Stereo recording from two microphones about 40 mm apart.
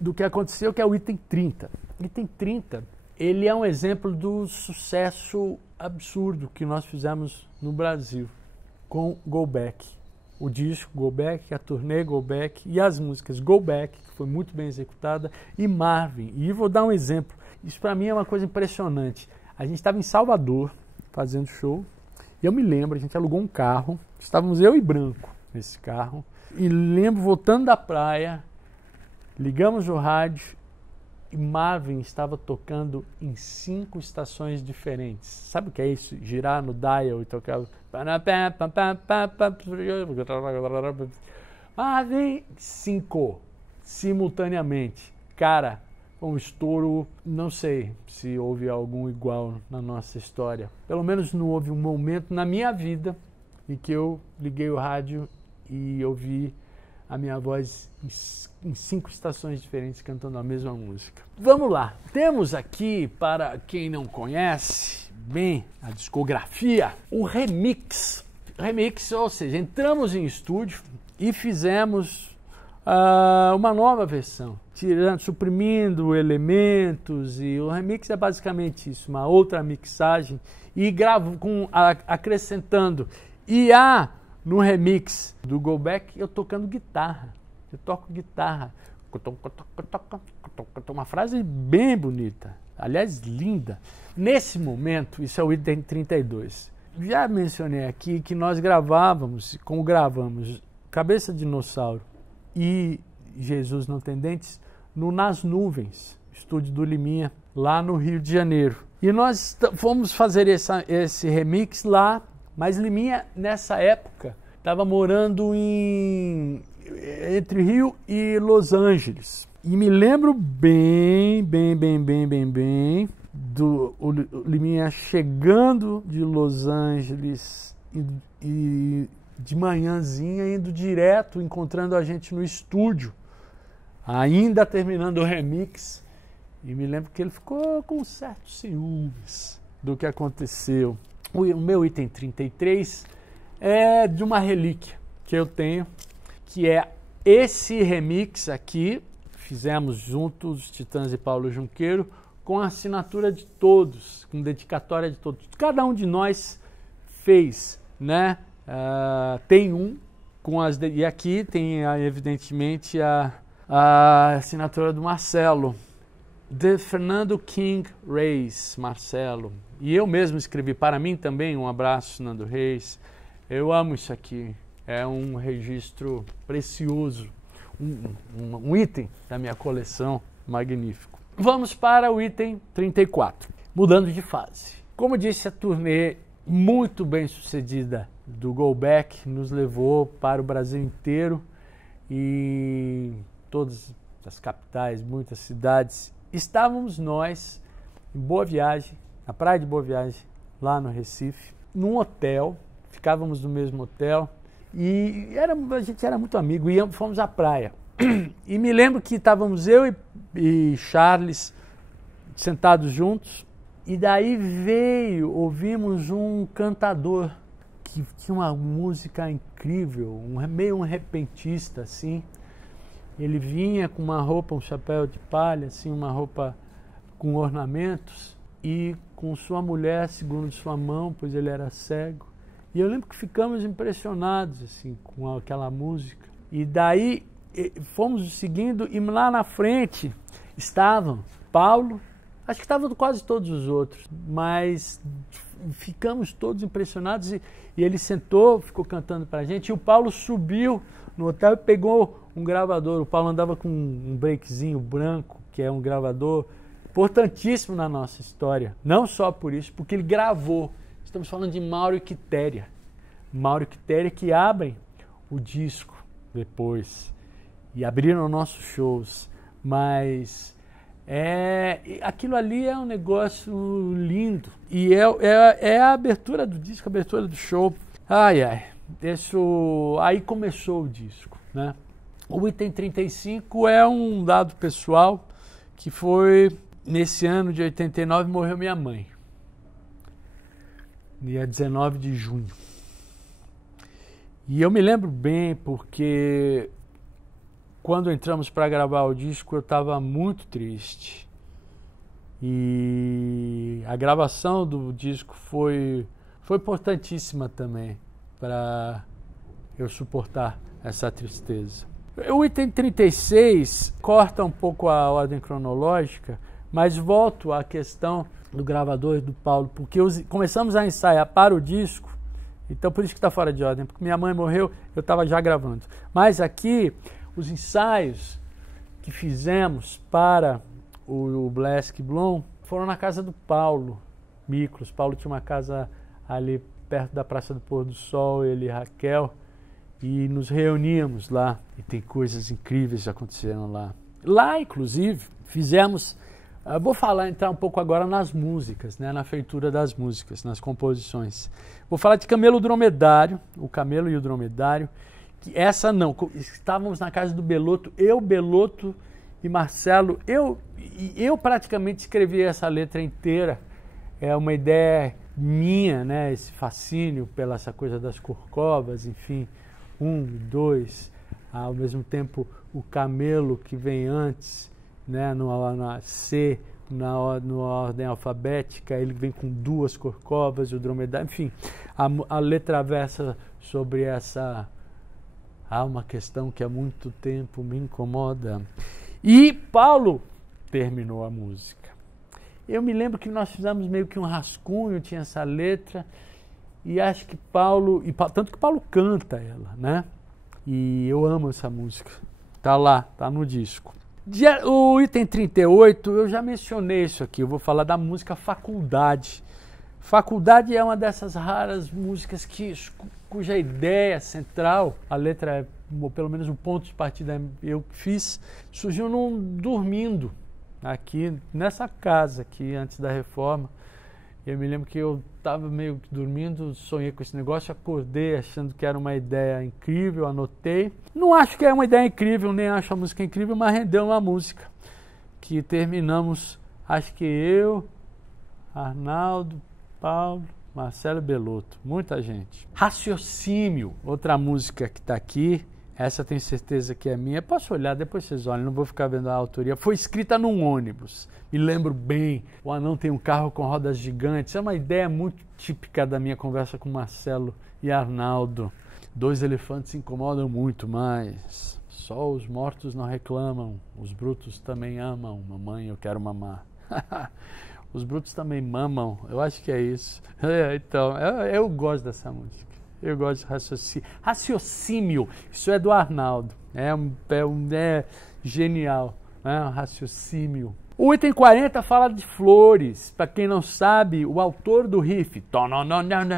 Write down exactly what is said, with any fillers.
do que aconteceu, que é o item trinta. Item trinta, ele é um exemplo do sucesso absurdo que nós fizemos no Brasil com Go Back. O disco Go Back, a turnê Go Back e as músicas Go Back, que foi muito bem executada, e Marvin. E vou dar um exemplo. Isso para mim é uma coisa impressionante. A gente estava em Salvador fazendo show, e eu me lembro, a gente alugou um carro, estávamos eu e Branco nesse carro, e lembro, voltando da praia, ligamos o rádio e Marvin estava tocando em cinco estações diferentes. Sabe o que é isso? Girar no dial e tocar... Marvin, cinco, simultaneamente. Cara, um estouro, não sei se houve algum igual na nossa história. Pelo menos não houve um momento na minha vida em que eu liguei o rádio e ouvi a minha voz em cinco estações diferentes cantando a mesma música. Vamos lá. Temos aqui, para quem não conhece bem a discografia, o remix. Remix, ou seja, entramos em estúdio e fizemos uh, uma nova versão, tirando, suprimindo elementos, e o remix é basicamente isso, uma outra mixagem, e gravo com, a, acrescentando. E há no remix do Go Back eu tocando guitarra, eu toco guitarra, uma frase bem bonita, aliás linda. Nesse momento, isso é o item trinta e dois, já mencionei aqui que nós gravávamos, como gravamos Cabeça de Dinossauro e Jesus Não Tem Dentes no Nas Nuvens, estúdio do Liminha, lá no Rio de Janeiro. E nós fomos fazer essa, esse remix lá, mas Liminha, nessa época, estava morando em, entre Rio e Los Angeles. E me lembro bem, bem, bem, bem, bem, bem, do o Liminha chegando de Los Angeles e, e de manhãzinha indo direto, encontrando a gente no estúdio, ainda terminando o remix. E me lembro que ele ficou com certos ciúmes do que aconteceu. O meu item trinta e três é de uma relíquia que eu tenho, que é esse remix aqui, fizemos juntos, Titãs e Paulo Junqueiro, com a assinatura de todos, com dedicatória de todos. Cada um de nós fez, né? Uh, tem um, com as de... e aqui tem, evidentemente, a, a assinatura do Marcelo, de Fernando King Reis, Marcelo. E eu mesmo escrevi para mim também, um abraço, Nando Reis. Eu amo isso aqui, é um registro precioso, um, um, um item da minha coleção magnífico. Vamos para o item trinta e quatro, mudando de fase. Como disse, a turnê muito bem sucedida do Go Back nos levou para o Brasil inteiro e todas as capitais, muitas cidades. Estávamos nós em Boa Viagem, na praia de Boa Viagem, lá no Recife, num hotel, ficávamos no mesmo hotel e era, a gente era muito amigo e fomos à praia. E me lembro que estávamos eu e, e Charles sentados juntos, e daí veio, ouvimos um cantador que tinha uma música incrível, um, meio um repentista assim. Ele vinha com uma roupa, um chapéu de palha, assim, uma roupa com ornamentos, e com sua mulher segurando sua mão, pois ele era cego. E eu lembro que ficamos impressionados assim, com aquela música. E daí fomos seguindo, e lá na frente estavam Paulo, acho que estavam quase todos os outros, mas ficamos todos impressionados, e, e ele sentou, ficou cantando pra gente, e o Paulo subiu no hotel e pegou um gravador. O Paulo andava com um breakzinho branco, que é um gravador importantíssimo na nossa história, não só por isso, porque ele gravou. Estamos falando de Mauro e Quitéria. Mauro e Quitéria, que abrem o disco depois e abriram nossos shows, mas é, aquilo ali é um negócio lindo e é, é, é a abertura do disco, a abertura do show. Ai, ai, isso, aí começou o disco, né? O Item trinta e cinco é um dado pessoal que foi, nesse ano de oitenta e nove, morreu minha mãe, dia dezenove de junho. E eu me lembro bem porque quando entramos para gravar o disco eu estava muito triste. E a gravação do disco foi, foi importantíssima também para eu suportar essa tristeza. O Item trinta e seis corta um pouco a ordem cronológica, mas volto à questão do gravador e do Paulo, porque os, começamos a ensaiar para o disco. Então por isso que está fora de ordem, porque minha mãe morreu, eu estava já gravando. Mas aqui, os ensaios que fizemos para o, o Blask Blom foram na casa do Paulo Miklos. Paulo tinha uma casa ali perto da Praça do Pôr do Sol, ele e Raquel, e nos reuníamos lá. E tem coisas incríveis que aconteceram lá. Lá, inclusive, fizemos... Eu vou falar, entrar um pouco agora nas músicas, né, na feitura das músicas, nas composições. Vou falar de Camelo Dromedário, o Camelo e o Dromedário, que essa não, estávamos na casa do Beloto, eu, Beloto e Marcelo, eu, eu praticamente escrevi essa letra inteira, é uma ideia minha, né, esse fascínio pela essa coisa das corcovas, enfim, um, dois, ao mesmo tempo o camelo que vem antes, né, no, na C, na, na ordem alfabética, ele vem com duas corcovas, o dromedário, enfim, a, a letra versa sobre essa, há uma questão que há muito tempo me incomoda. E Paulo terminou a música. Eu me lembro que nós fizemos meio que um rascunho, tinha essa letra, e acho que Paulo, e, tanto que Paulo canta ela, né, e eu amo essa música, tá lá, tá no disco. O Item trinta e oito, eu já mencionei isso aqui, eu vou falar da música Faculdade. Faculdade é uma dessas raras músicas que, cuja ideia central, a letra, ou pelo menos o ponto de partida eu fiz, surgiu num dormindo, aqui nessa casa, aqui antes da reforma. Eu me lembro que eu estava meio que dormindo, sonhei com esse negócio, acordei achando que era uma ideia incrível, anotei. Não acho que é uma ideia incrível, nem acho a música incrível, mas rendeu uma música que terminamos, acho que eu, Arnaldo, Paulo, Marcelo e Beloto, muita gente. Raciocínio, outra música que está aqui, essa tenho certeza que é minha, posso olhar, depois vocês olham, não vou ficar vendo a autoria. Foi escrita num ônibus, me lembro bem, o anão tem um carro com rodas gigantes, é uma ideia muito típica da minha conversa com Marcelo e Arnaldo. Dois elefantes se incomodam muito mais, só os mortos não reclamam, os brutos também amam, mamãe eu quero mamar. Os brutos também mamam, eu acho que é isso. É, então, eu, eu gosto dessa música. Eu gosto de raciocínio. Raciocínio, isso é do Arnaldo. É, é, é genial, né? Raciocínio. O Item quarenta fala de flores. Para quem não sabe, o autor do riff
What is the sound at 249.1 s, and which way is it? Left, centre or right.
Speech, right.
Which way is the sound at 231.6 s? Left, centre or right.
Right.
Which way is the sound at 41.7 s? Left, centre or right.
Right.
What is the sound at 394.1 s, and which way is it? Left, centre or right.
Speech, right.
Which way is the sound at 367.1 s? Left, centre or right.
Right.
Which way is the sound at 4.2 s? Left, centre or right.
Right.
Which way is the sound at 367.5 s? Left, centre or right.
Right.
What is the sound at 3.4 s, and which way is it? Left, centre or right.
Speech, right.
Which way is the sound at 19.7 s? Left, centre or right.
Right.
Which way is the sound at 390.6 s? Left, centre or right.
Right.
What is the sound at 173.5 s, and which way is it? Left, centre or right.
Speech, centre.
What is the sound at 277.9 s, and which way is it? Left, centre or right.
Speech, right.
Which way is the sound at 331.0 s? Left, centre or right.
Right.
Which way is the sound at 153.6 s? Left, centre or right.
Right.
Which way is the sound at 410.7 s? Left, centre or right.
Right.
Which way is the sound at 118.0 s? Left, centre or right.
Right.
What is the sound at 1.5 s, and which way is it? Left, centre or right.
Speech, right.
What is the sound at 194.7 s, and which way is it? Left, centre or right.
Speech, right.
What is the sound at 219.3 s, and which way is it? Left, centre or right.
Speech, right.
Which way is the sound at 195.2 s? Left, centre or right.
Right.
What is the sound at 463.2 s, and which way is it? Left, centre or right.
Speech, right.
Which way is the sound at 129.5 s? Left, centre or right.
Right.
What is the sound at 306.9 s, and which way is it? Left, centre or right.
A man's voice, right.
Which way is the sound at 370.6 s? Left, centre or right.
Right.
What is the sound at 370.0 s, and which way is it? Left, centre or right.
Speech, right.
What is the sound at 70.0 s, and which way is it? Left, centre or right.
Speech, right.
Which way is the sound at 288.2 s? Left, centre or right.
Right.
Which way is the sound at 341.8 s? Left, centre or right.
Right.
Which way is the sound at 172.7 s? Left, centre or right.
Right.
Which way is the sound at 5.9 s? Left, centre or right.
Right.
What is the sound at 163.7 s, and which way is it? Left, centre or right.
Speech, right.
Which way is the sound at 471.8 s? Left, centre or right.
Right.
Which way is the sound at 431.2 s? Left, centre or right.
Right.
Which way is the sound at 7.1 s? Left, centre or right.
Right.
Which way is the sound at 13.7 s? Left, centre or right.
Right.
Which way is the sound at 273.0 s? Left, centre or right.
Right.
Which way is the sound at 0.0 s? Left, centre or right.
Right.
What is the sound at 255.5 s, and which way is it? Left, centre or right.
A man's voice, right.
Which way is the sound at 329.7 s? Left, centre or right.
Right.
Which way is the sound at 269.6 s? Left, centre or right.
Right.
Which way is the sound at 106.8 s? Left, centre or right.
Right.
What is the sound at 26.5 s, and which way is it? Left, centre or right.
Speech, right.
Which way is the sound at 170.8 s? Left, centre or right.
Right.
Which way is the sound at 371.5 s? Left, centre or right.
Right.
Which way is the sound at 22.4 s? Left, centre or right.
Right.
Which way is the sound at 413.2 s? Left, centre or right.
Right.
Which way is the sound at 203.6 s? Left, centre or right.
Right.